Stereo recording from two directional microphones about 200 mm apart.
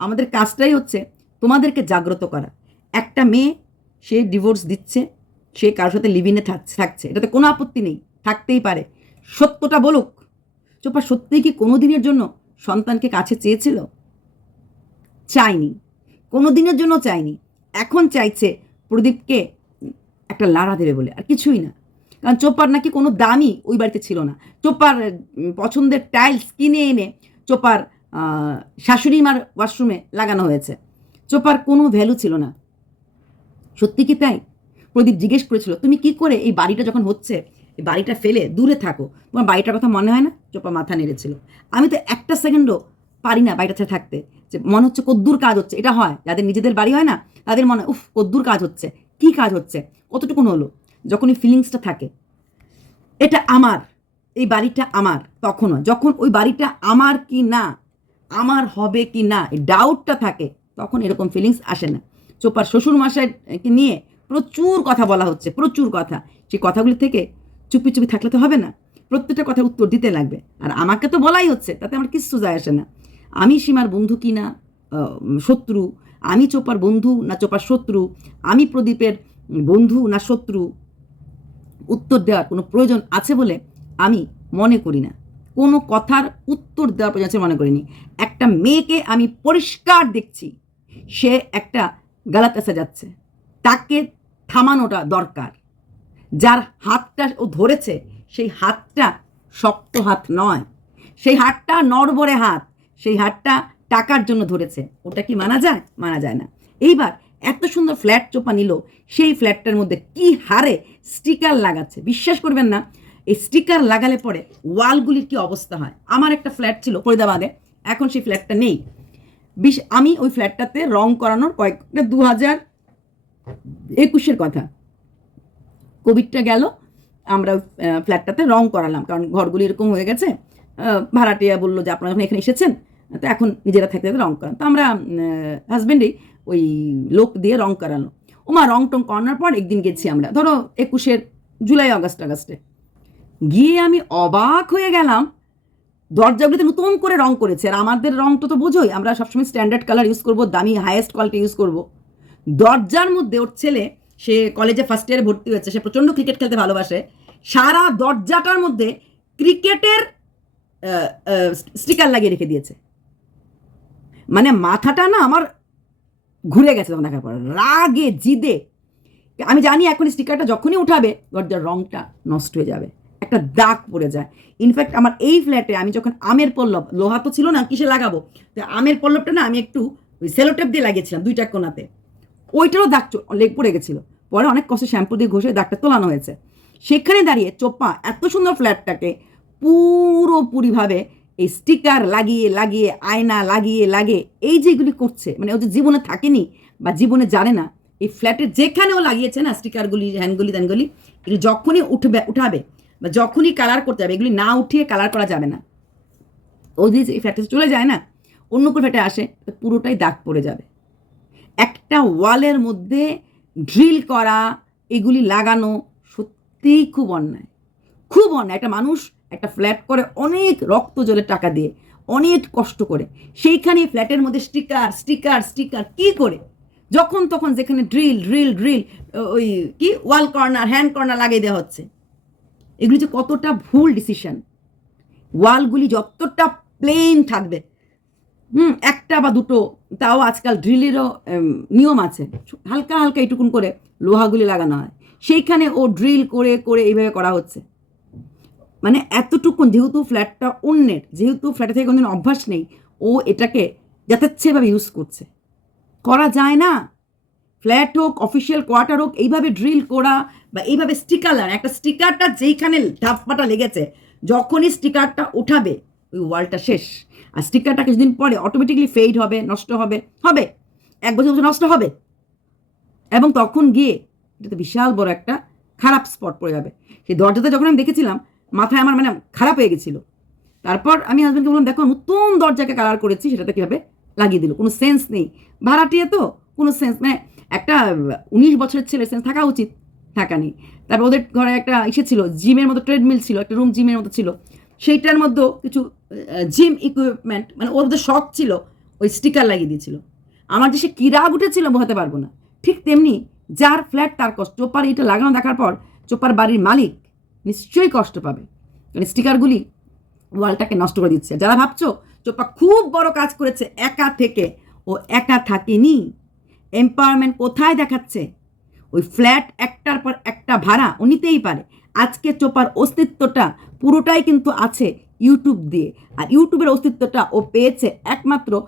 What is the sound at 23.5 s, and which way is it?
Speech, 5° left (ahead or behind).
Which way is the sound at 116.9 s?
10° left (ahead or behind).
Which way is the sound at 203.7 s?
5° left (ahead or behind).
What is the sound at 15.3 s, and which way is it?
A woman's voice, 5° left (ahead or behind).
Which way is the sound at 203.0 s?
35° right (ahead or behind).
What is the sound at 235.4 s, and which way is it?
Speech, 10° left (ahead or behind).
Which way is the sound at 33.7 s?
10° left (ahead or behind).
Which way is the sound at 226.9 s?
5° left (ahead or behind).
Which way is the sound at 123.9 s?
10° left (ahead or behind).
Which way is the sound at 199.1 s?
30° right (ahead or behind).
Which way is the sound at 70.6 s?
5° left (ahead or behind).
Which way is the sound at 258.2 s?
10° left (ahead or behind).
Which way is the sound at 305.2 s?
10° left (ahead or behind).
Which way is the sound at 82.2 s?
5° left (ahead or behind).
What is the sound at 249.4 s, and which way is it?
Speech, 10° left (ahead or behind).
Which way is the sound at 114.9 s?
40° right (ahead or behind).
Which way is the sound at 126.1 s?
5° left (ahead or behind).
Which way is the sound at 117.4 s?
10° left (ahead or behind).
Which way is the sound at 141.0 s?
5° left (ahead or behind).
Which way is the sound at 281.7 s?
10° left (ahead or behind).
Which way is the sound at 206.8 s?
5° left (ahead or behind).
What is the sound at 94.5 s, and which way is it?
A woman's voice, 5° left (ahead or behind).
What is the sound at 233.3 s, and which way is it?
Speech, 5° left (ahead or behind).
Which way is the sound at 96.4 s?
5° left (ahead or behind).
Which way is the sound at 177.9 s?
35° right (ahead or behind).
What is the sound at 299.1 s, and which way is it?
A woman's voice, 35° right (ahead or behind).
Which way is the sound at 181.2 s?
30° right (ahead or behind).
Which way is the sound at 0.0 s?
5° left (ahead or behind).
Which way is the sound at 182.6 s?
10° left (ahead or behind).